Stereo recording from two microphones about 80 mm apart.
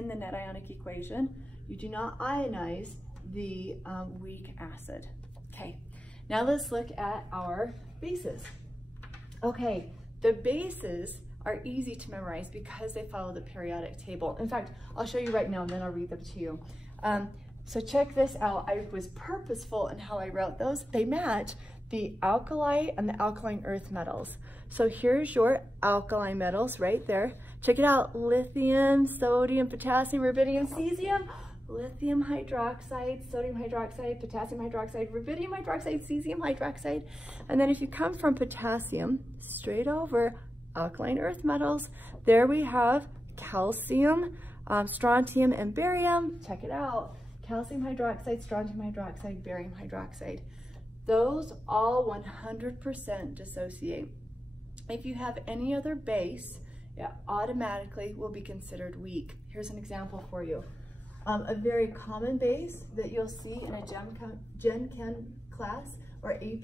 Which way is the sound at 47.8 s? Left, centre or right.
Centre.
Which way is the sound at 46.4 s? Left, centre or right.
Centre.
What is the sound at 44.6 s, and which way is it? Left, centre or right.
Speech, right.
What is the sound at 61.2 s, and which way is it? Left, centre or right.
A woman's voice, left.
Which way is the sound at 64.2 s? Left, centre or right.
Left.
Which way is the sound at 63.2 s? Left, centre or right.
Left.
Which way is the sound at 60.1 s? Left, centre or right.
Centre.